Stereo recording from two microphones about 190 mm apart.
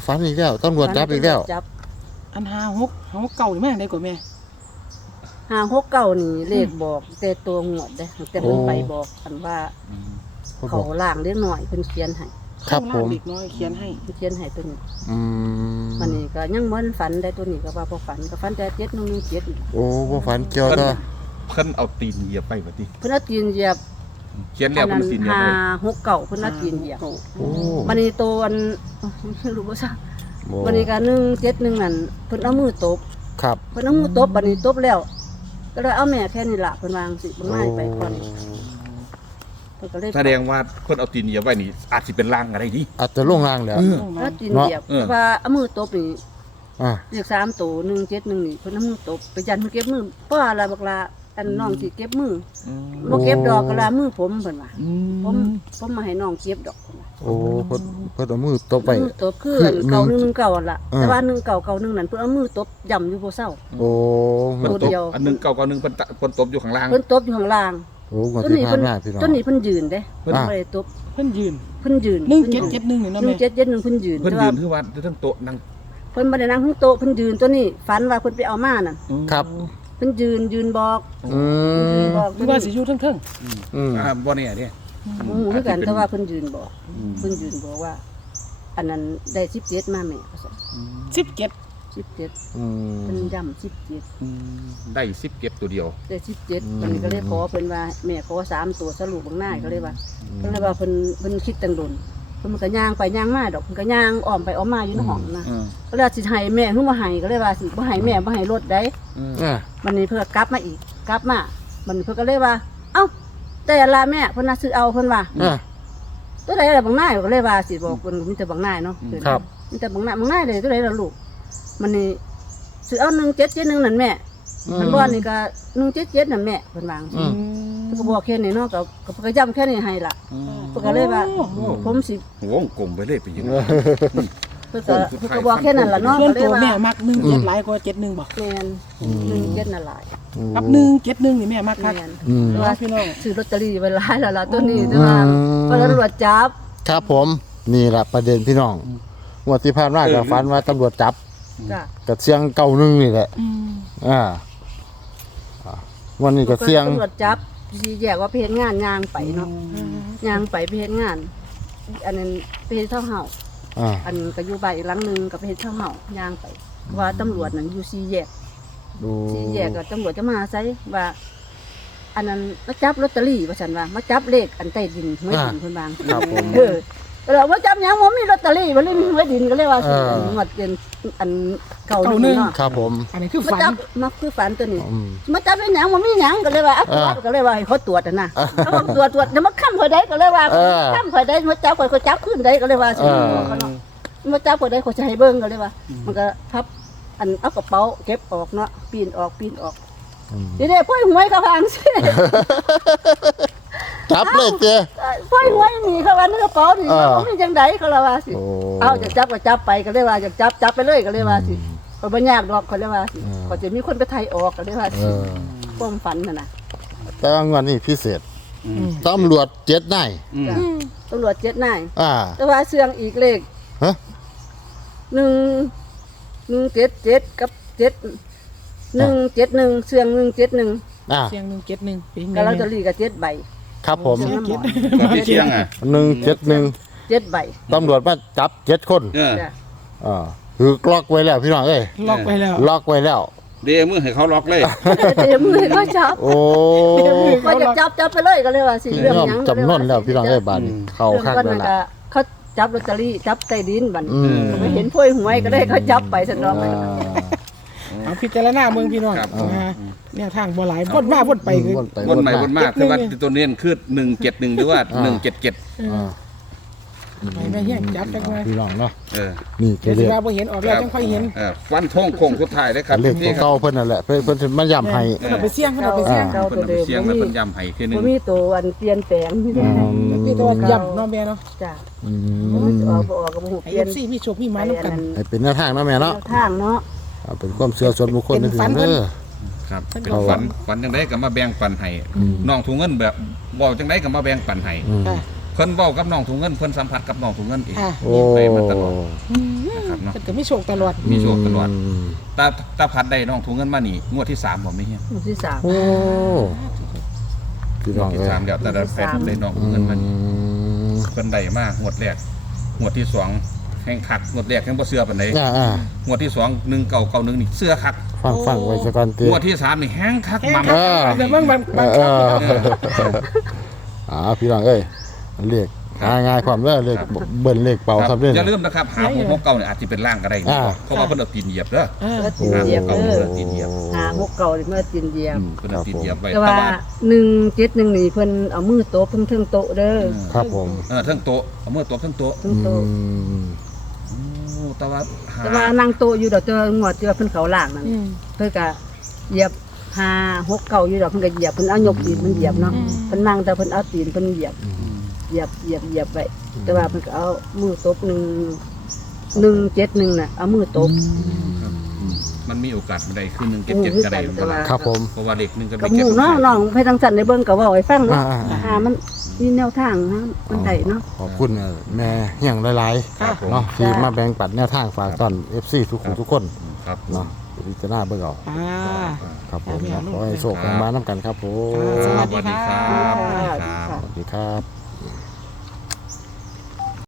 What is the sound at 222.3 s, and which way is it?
A woman's voice, 20° right (ahead or behind).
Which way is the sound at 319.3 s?
65° right (ahead or behind).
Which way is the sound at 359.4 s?
15° right (ahead or behind).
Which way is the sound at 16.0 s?
15° right (ahead or behind).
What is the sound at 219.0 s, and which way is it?
A man's voice, 20° left (ahead or behind).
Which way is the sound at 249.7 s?
20° left (ahead or behind).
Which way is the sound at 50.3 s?
10° right (ahead or behind).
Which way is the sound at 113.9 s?
10° right (ahead or behind).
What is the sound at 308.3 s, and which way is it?
A man's voice, 65° right (ahead or behind).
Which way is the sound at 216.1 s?
20° right (ahead or behind).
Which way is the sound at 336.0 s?
65° right (ahead or behind).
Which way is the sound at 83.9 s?
65° right (ahead or behind).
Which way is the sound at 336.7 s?
5° right (ahead or behind).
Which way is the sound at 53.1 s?
15° right (ahead or behind).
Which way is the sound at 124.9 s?
15° right (ahead or behind).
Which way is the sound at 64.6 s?
65° right (ahead or behind).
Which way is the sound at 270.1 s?
25° right (ahead or behind).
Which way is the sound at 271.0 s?
65° right (ahead or behind).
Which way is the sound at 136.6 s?
30° right (ahead or behind).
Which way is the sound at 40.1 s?
65° right (ahead or behind).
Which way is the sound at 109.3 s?
5° left (ahead or behind).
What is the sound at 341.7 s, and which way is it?
Speech, 65° right (ahead or behind).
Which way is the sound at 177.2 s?
15° right (ahead or behind).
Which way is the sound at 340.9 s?
65° right (ahead or behind).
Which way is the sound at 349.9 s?
5° right (ahead or behind).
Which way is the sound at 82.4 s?
30° right (ahead or behind).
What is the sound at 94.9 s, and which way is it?
Speech, 65° right (ahead or behind).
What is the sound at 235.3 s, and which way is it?
Speech, 55° right (ahead or behind).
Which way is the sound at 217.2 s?
15° left (ahead or behind).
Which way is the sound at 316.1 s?
65° right (ahead or behind).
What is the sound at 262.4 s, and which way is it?
A man's voice, 65° right (ahead or behind).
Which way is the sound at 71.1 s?
30° right (ahead or behind).